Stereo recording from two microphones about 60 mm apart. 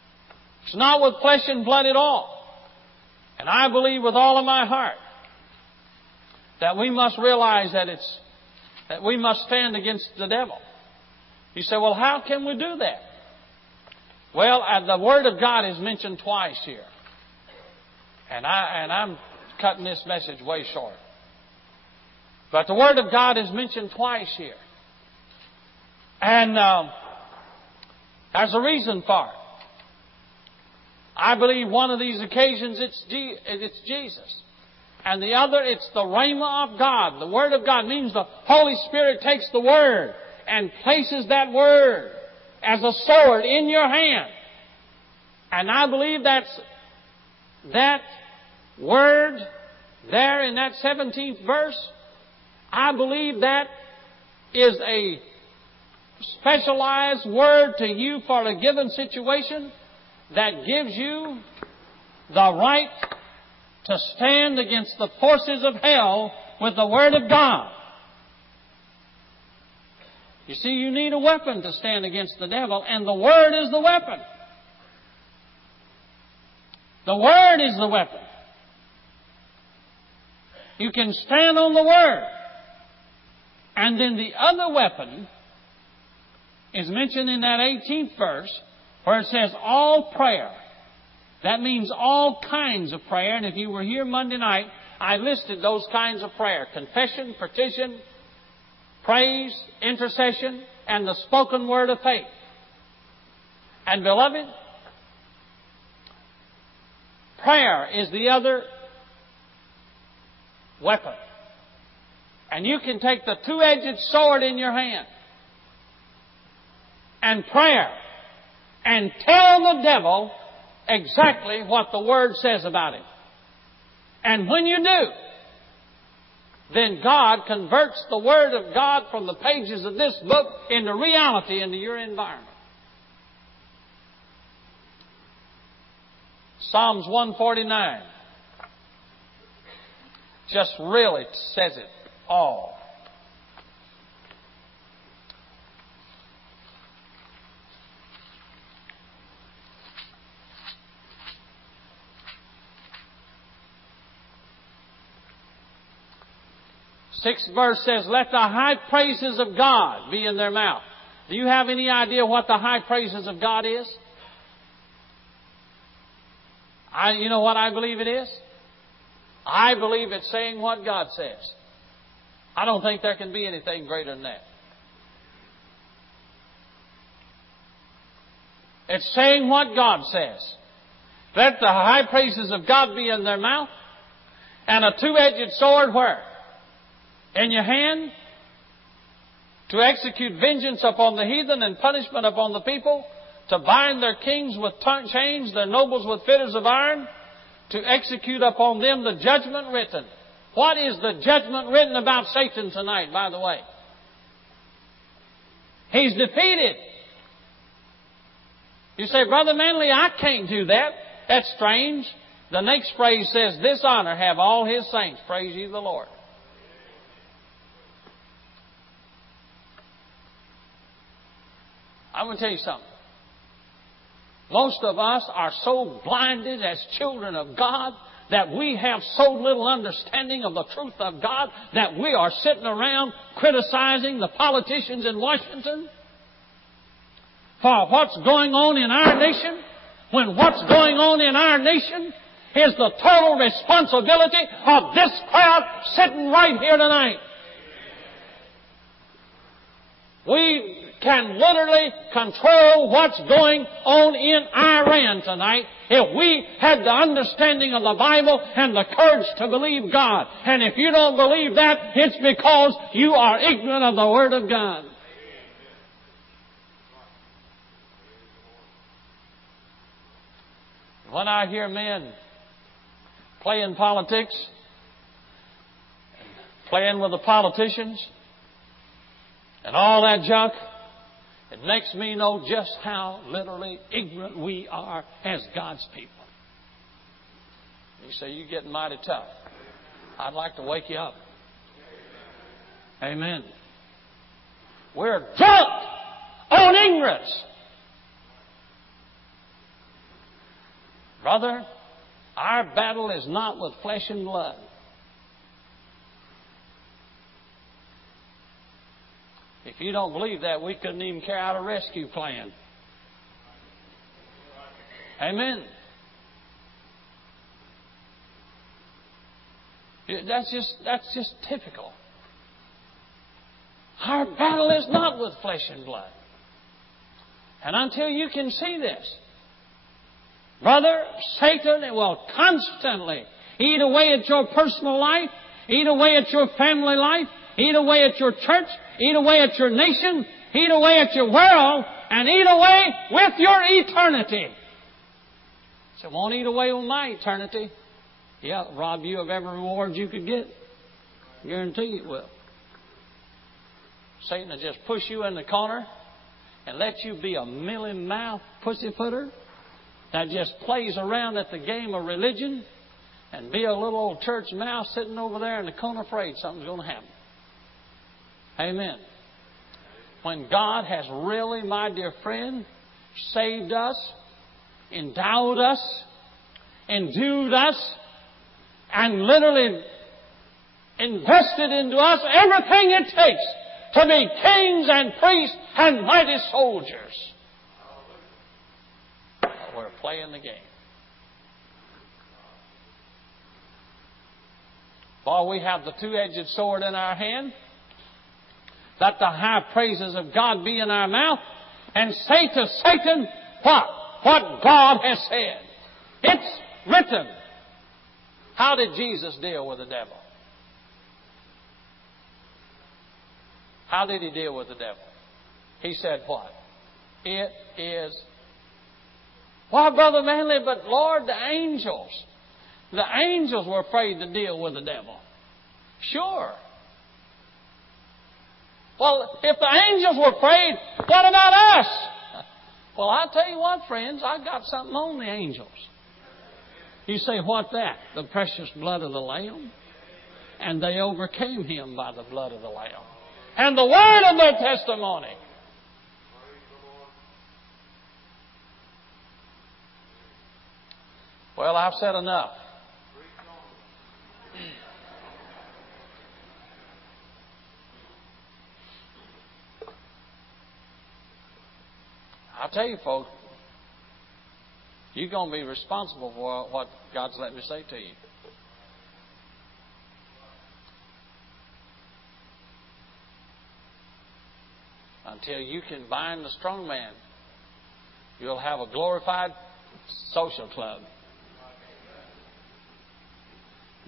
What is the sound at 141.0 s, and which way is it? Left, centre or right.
A man's voice, left.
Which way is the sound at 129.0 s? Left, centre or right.
Left.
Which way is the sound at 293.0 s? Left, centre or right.
Left.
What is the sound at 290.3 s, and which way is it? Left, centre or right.
A man's voice, left.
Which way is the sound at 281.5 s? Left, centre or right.
Left.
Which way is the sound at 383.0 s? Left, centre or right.
Left.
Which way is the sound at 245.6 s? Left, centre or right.
Left.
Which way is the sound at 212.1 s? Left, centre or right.
Left.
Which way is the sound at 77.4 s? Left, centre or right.
Left.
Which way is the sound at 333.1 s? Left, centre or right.
Left.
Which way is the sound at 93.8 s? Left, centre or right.
Centre.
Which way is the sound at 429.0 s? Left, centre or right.
Left.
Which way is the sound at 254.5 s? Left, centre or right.
Left.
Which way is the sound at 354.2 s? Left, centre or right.
Left.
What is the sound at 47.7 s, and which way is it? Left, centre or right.
Speech, left.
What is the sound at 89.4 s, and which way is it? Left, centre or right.
A man's voice, left.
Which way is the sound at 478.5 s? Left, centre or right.
Centre.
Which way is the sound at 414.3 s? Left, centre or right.
Left.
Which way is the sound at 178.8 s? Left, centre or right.
Left.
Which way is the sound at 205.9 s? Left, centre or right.
Left.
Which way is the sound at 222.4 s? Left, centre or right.
Left.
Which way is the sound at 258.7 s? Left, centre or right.
Left.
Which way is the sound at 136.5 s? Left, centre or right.
Left.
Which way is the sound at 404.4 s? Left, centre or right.
Left.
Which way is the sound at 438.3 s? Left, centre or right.
Left.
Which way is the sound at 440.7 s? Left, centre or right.
Left.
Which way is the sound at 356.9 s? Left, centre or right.
Left.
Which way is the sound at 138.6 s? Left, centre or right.
Left.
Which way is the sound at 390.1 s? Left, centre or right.
Left.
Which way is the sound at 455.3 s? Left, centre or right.
Centre.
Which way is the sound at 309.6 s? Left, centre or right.
Left.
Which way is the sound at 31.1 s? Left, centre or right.
Left.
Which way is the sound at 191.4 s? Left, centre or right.
Left.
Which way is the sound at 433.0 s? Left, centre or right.
Centre.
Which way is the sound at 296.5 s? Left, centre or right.
Left.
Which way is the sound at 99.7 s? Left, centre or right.
Left.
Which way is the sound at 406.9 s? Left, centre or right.
Left.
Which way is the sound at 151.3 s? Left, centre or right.
Left.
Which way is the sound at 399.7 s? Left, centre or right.
Left.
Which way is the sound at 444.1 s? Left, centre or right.
Left.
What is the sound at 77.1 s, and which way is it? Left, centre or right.
A man's voice, left.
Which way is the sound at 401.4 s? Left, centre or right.
Left.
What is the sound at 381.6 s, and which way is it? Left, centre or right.
A man's voice, left.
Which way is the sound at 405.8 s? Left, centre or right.
Left.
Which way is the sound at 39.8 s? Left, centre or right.
Left.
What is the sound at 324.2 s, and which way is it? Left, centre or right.
A man's voice, left.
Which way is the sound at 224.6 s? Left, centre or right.
Left.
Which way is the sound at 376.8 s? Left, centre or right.
Left.